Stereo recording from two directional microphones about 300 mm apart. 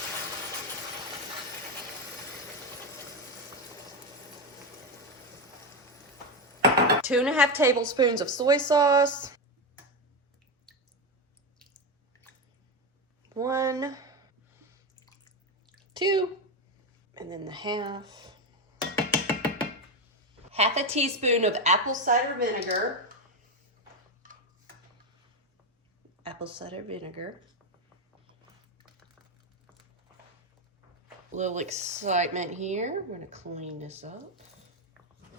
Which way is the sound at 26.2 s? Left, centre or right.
Centre.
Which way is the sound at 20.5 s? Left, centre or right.
Right.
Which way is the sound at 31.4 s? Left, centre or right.
Right.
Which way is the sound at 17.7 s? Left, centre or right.
Centre.